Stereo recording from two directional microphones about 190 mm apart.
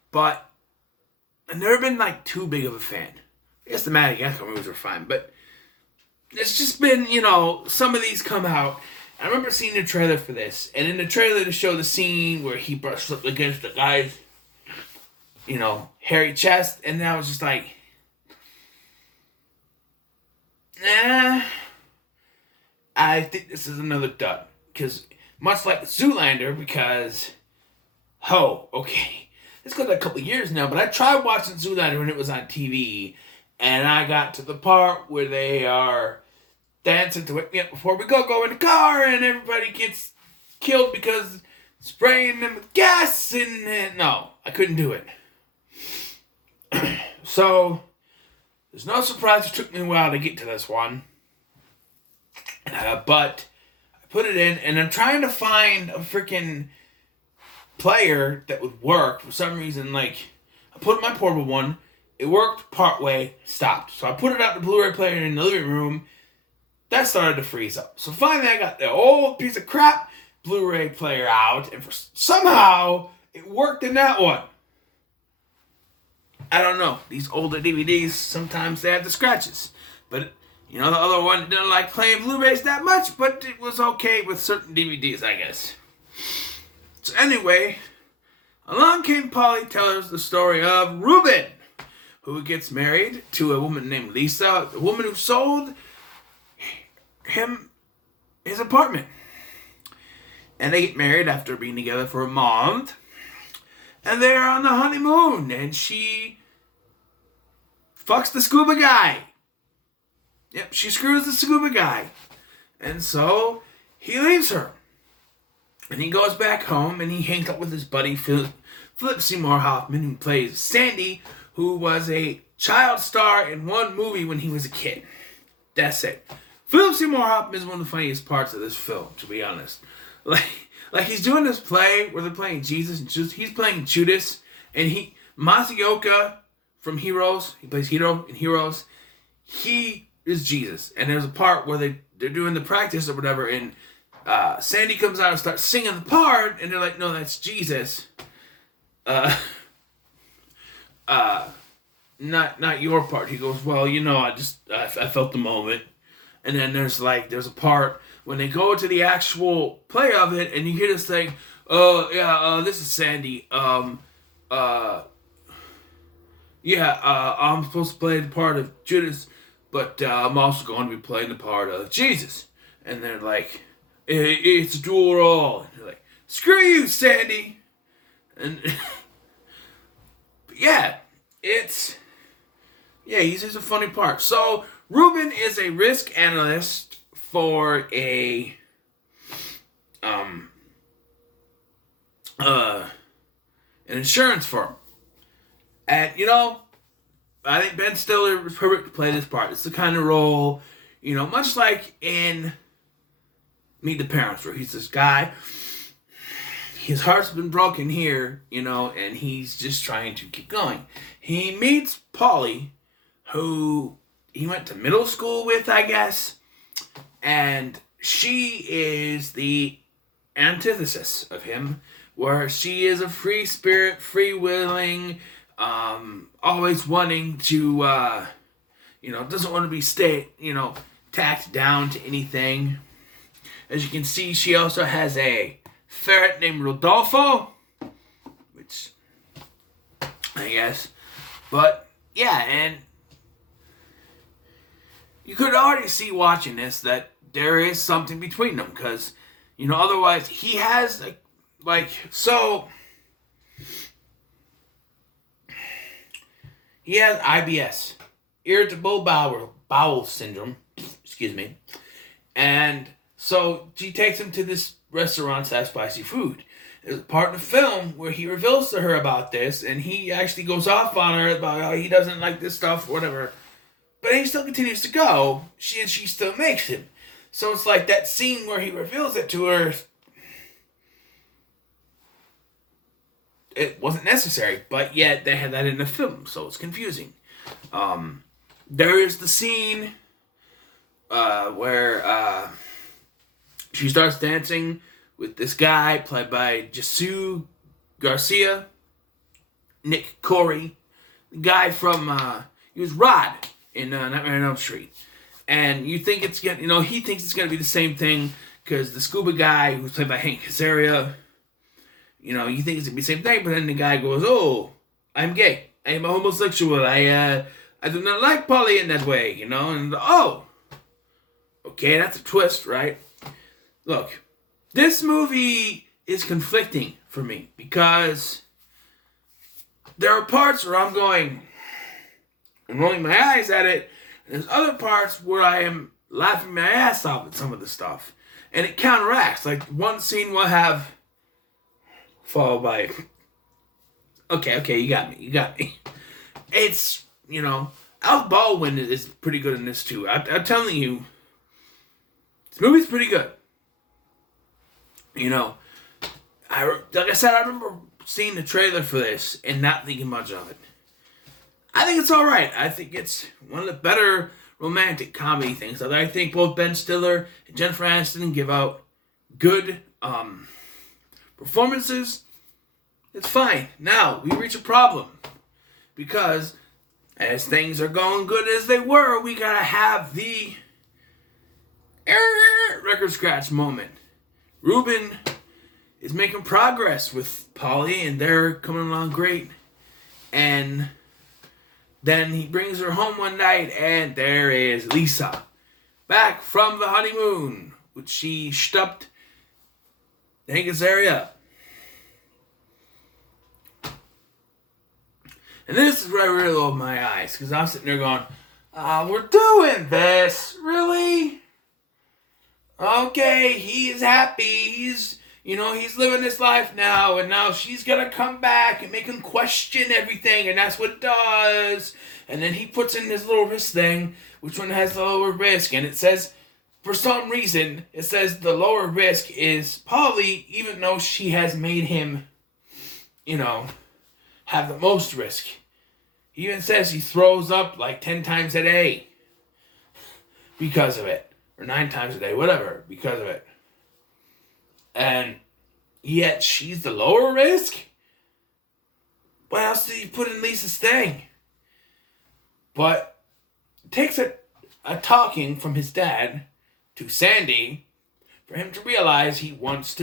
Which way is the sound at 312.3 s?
10° left (ahead or behind).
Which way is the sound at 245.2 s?
20° left (ahead or behind).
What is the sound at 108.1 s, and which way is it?
Speech, 10° left (ahead or behind).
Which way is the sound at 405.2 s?
10° left (ahead or behind).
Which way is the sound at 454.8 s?
10° left (ahead or behind).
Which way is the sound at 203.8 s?
10° left (ahead or behind).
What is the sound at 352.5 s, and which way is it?
Speech, 10° left (ahead or behind).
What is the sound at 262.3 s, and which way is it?
Speech, 15° left (ahead or behind).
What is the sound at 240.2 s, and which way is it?
Speech, 15° left (ahead or behind).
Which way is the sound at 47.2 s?
10° left (ahead or behind).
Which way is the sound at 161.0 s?
10° left (ahead or behind).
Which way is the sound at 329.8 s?
15° left (ahead or behind).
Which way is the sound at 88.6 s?
10° left (ahead or behind).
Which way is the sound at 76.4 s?
10° left (ahead or behind).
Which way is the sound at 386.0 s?
15° left (ahead or behind).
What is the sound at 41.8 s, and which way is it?
Speech, 10° left (ahead or behind).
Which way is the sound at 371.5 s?
10° left (ahead or behind).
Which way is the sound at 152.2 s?
15° left (ahead or behind).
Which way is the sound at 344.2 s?
15° left (ahead or behind).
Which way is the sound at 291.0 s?
15° left (ahead or behind).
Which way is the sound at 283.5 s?
10° left (ahead or behind).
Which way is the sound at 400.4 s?
10° left (ahead or behind).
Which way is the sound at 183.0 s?
15° left (ahead or behind).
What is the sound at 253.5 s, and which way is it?
Snort, 15° left (ahead or behind).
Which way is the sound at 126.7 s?
10° left (ahead or behind).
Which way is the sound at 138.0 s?
15° left (ahead or behind).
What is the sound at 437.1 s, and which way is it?
Speech, 10° left (ahead or behind).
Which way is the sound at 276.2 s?
10° left (ahead or behind).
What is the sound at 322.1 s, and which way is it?
Speech, 10° left (ahead or behind).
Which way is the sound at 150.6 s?
15° left (ahead or behind).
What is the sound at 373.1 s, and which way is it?
Speech, 10° left (ahead or behind).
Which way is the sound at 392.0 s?
15° left (ahead or behind).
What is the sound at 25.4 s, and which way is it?
Speech, 10° left (ahead or behind).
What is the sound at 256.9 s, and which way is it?
Speech, 10° left (ahead or behind).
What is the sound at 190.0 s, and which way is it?
Throat clearing, 10° left (ahead or behind).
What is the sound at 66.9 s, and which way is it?
Speech, 10° left (ahead or behind).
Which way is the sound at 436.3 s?
10° left (ahead or behind).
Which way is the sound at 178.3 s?
15° left (ahead or behind).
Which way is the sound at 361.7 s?
10° left (ahead or behind).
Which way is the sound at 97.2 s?
15° left (ahead or behind).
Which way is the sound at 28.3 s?
10° left (ahead or behind).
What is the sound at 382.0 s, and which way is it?
Speech, 10° left (ahead or behind).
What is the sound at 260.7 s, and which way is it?
Beatboxing, 10° left (ahead or behind).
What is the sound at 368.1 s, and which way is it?
Speech, 10° left (ahead or behind).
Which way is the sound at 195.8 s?
15° left (ahead or behind).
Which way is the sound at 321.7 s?
15° left (ahead or behind).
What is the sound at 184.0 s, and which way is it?
Speech, 15° left (ahead or behind).